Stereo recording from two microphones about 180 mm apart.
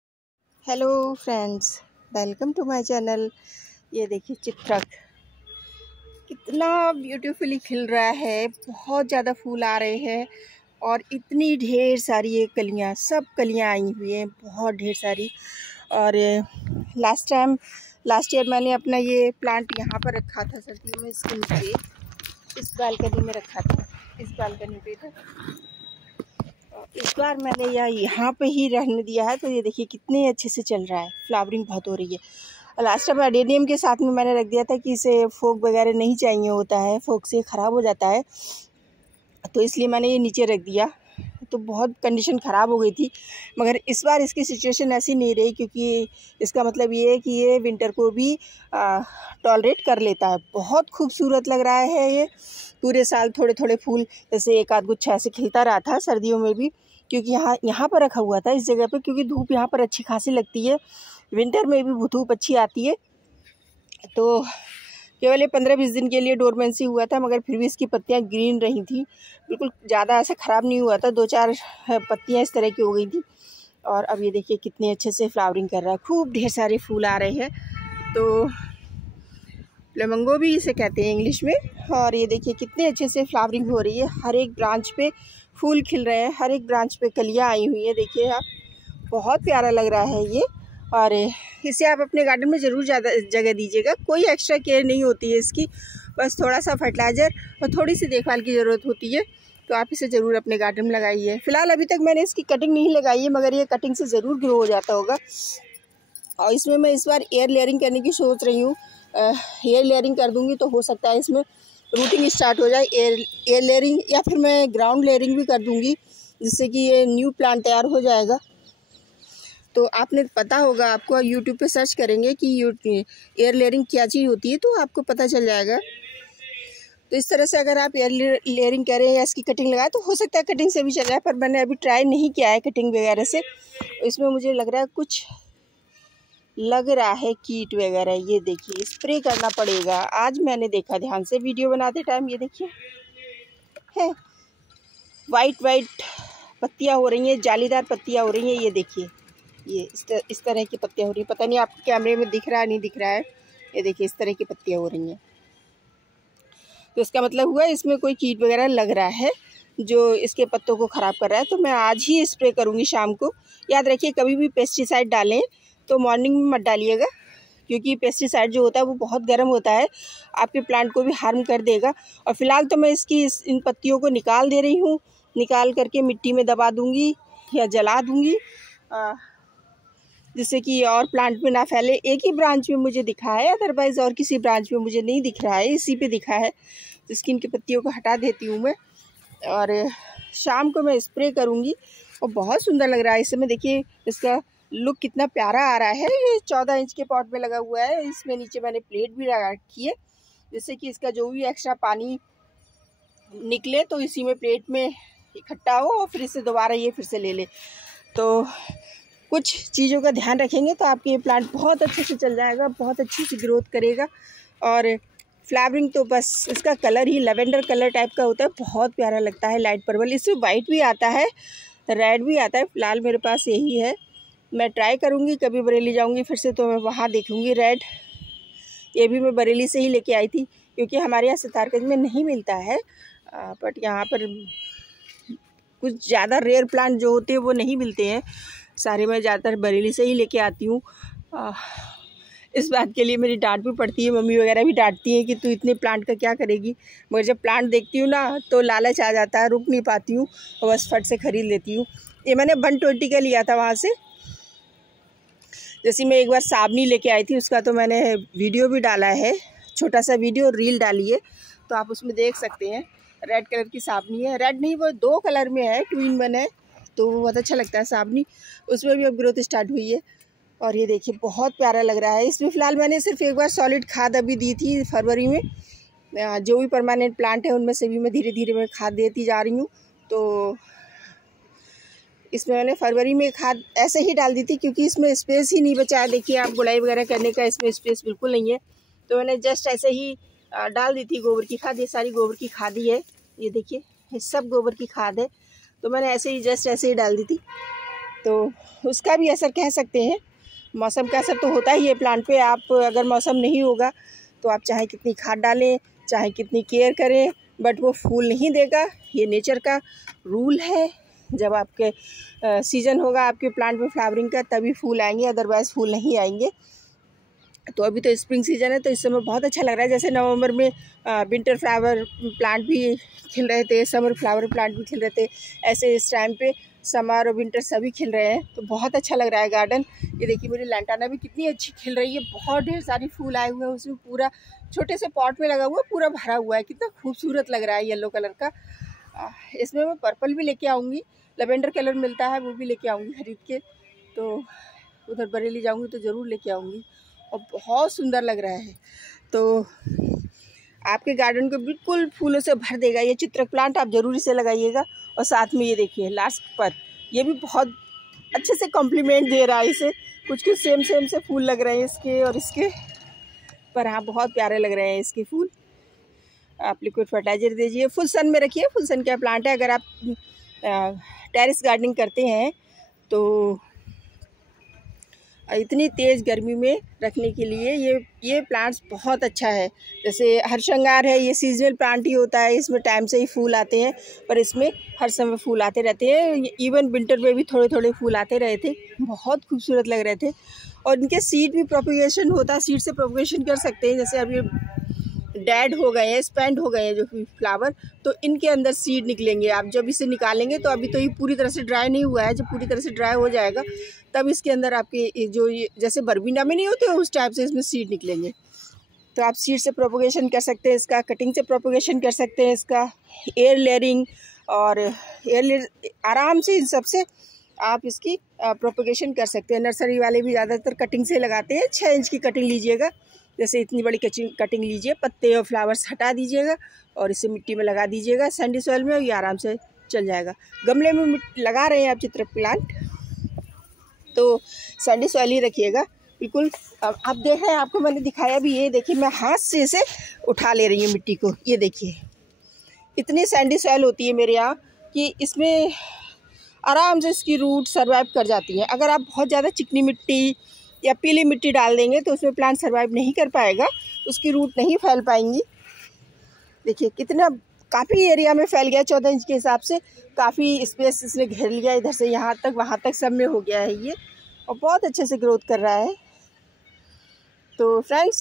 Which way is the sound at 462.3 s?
Centre (ahead or behind).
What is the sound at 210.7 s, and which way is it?
Speech, 35° right (ahead or behind).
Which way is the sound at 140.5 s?
Centre (ahead or behind).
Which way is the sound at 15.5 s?
30° right (ahead or behind).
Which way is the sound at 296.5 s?
10° right (ahead or behind).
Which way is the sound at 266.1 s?
40° right (ahead or behind).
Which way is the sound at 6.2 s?
5° left (ahead or behind).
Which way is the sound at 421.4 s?
10° right (ahead or behind).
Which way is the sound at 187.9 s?
5° left (ahead or behind).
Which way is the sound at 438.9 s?
15° right (ahead or behind).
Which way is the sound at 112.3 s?
20° left (ahead or behind).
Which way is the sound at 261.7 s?
Centre (ahead or behind).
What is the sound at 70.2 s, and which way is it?
Speech, 5° right (ahead or behind).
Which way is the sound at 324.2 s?
20° right (ahead or behind).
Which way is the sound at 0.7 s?
10° left (ahead or behind).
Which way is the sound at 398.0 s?
5° right (ahead or behind).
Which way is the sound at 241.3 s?
5° left (ahead or behind).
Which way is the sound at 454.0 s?
15° left (ahead or behind).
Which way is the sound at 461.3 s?
10° right (ahead or behind).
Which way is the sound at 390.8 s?
15° right (ahead or behind).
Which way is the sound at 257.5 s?
15° right (ahead or behind).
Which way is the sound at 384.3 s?
10° right (ahead or behind).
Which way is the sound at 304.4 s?
15° right (ahead or behind).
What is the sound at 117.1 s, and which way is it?
Speech, 30° left (ahead or behind).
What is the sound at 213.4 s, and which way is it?
Speech, 15° right (ahead or behind).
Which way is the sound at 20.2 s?
25° left (ahead or behind).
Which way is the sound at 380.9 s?
10° right (ahead or behind).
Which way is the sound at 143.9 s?
5° right (ahead or behind).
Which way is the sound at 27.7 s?
40° right (ahead or behind).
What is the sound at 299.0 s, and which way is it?
A woman's voice, 5° right (ahead or behind).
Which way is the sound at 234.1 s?
5° right (ahead or behind).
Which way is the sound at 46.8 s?
15° right (ahead or behind).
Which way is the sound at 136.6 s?
Centre (ahead or behind).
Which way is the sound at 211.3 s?
45° right (ahead or behind).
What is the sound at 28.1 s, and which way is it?
Speech, 25° right (ahead or behind).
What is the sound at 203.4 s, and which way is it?
A woman's voice, centre (ahead or behind).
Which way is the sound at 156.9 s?
Centre (ahead or behind).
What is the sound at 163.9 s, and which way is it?
Speech, centre (ahead or behind).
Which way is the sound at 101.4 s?
25° right (ahead or behind).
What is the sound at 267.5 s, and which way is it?
Speech, 65° right (ahead or behind).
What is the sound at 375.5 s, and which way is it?
A woman's voice, 10° right (ahead or behind).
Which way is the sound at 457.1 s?
10° right (ahead or behind).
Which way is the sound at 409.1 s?
20° right (ahead or behind).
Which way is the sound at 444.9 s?
Centre (ahead or behind).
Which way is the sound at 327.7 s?
10° right (ahead or behind).